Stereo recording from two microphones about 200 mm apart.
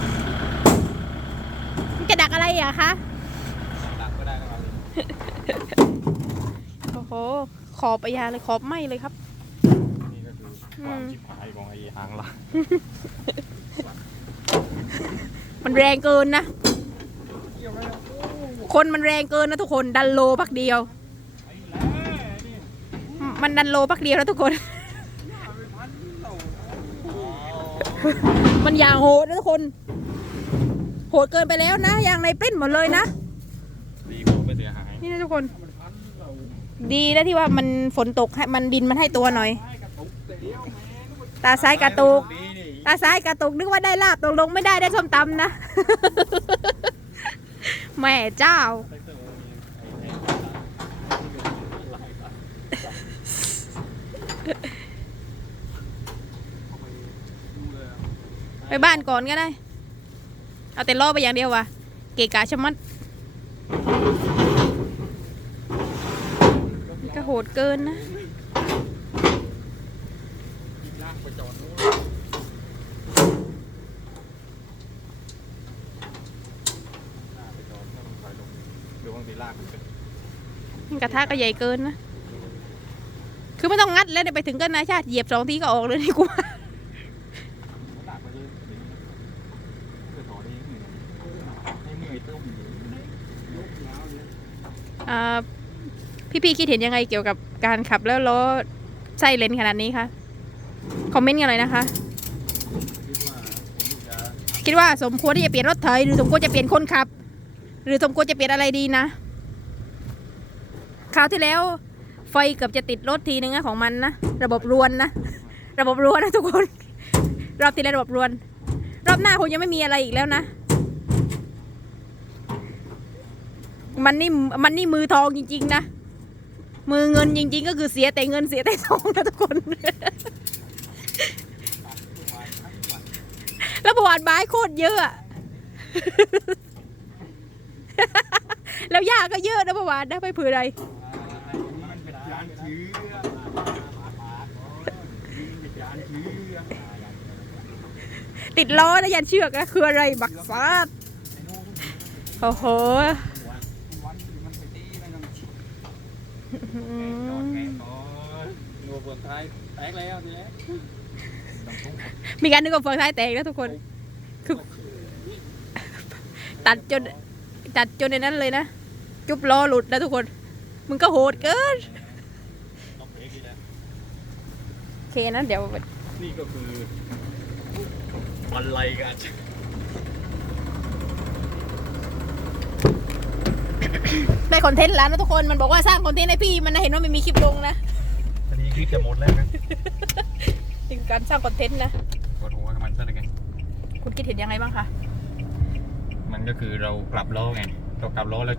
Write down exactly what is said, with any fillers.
มันจะดักอะไรอ่ะคะดักก็ได้นะครับโอ้โหขอบไปยาเลยขอบไหมเลยครับนี่ก็คือความชิบหายของไอ้หางละมันแรงเกินนะคนมันแรงเกินนะทุกคนดันโลพักเดียวมันดันโลพักเดียวนะทุกคนมันอย่างโหดนะทุกคนโหดเกินไปแล้วนะอย่างในปริ้นหมดเลยนะดีกว่าไม่เสียหายนี่นะทุกคนดีนะที่ว่ามันฝนตกให้มันดินมันให้ตัวหน่อยตาซ้ายกระตุกตาซ้ายกระตุกนึกว่าได้ลาบตกลงไม่ได้ได้ส้มตำนะแม่เจ้าไปบ้านก่อนก็ได้เอาแต่ล่อไปอย่างเดียววะเกะกะชะมัดก็โหดเกินนะกระทะก็ใหญ่เกินนะคือไม่ต้องงัดแล้วเดี๋ยวไปถึงก็นายชาติเหยียบสองทีก็ออกเลยนี่กูพี่ๆคิดเห็นยังไงเกี่ยวกับการขับแล้วล้อไส้เลนขนาดนี้คะคอมเมนต์กันเลยนะคะคิดว่าสมควรที่จะเปลี่ยนรถไถหรือสมควรจะเปลี่ยนคนขับหรือสมควรจะเปลี่ยนอะไรดีนะคราวที่แล้วไฟเกือบจะติดรถทีนึงนะของมันนะระบบรวนนะระบบรวนนะทุกคนรอบที่แล้วระบบรวนรอบหน้าคงยังไม่มีอะไรอีกแล้วนะมันนี่มันนี่มือทองจริงๆนะมือเงินจริงๆก็คือเสียแต่เงินเสียแต่ทองนะทุกคนแล้วประวัติบายโคตรเยอะแล้วยาก็เยอะนะประวัตินะไปผืออะไรติดล้อแล้วยันเชือกนะคืออะไรบักฟาดโอ้โหมีการนึกว่าเฟืองท้ายแตกแล้วทุกคนคือตัดจนตัดจนในนั้นเลยนะจุบล้อหลุดนะทุกคนมึงก็โหดเกินโอเคนะเดี๋ยวนี่ก็คือมันไรกันได้คอนเทนต์แล้วนะทุกคนมันบอกว่าสร้างคอนเทนต์ให้พี่มันเห็นว่าไม่มีคลิปลงนะตอนนี้คลิปจะหมดแล้วนะถึงการสร้างคอนเทนต์นะกดหัวกับมันซะเลยไงคุณคิดเห็นยังไงบ้างคะมันก็คือเรากลับล้อไงเรากลับล้อแล้ว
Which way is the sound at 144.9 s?
10° left (ahead or behind).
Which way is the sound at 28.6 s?
25° left (ahead or behind).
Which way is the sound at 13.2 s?
20° right (ahead or behind).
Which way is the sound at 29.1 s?
15° left (ahead or behind).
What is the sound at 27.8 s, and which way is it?
Vehicle, 15° left (ahead or behind).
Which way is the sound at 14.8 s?
15° right (ahead or behind).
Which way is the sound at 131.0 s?
Centre (ahead or behind).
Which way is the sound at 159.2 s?
25° right (ahead or behind).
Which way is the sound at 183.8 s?
5° right (ahead or behind).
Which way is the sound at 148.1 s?
10° left (ahead or behind).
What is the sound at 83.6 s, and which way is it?
Speech, centre (ahead or behind).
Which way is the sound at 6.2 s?
15° left (ahead or behind).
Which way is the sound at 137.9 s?
10° left (ahead or behind).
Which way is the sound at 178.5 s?
60° left (ahead or behind).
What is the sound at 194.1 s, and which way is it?
Speech, 45° right (ahead or behind).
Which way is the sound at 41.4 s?
15° left (ahead or behind).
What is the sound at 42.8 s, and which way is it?
Speech, 10° left (ahead or behind).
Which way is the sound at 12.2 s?
10° right (ahead or behind).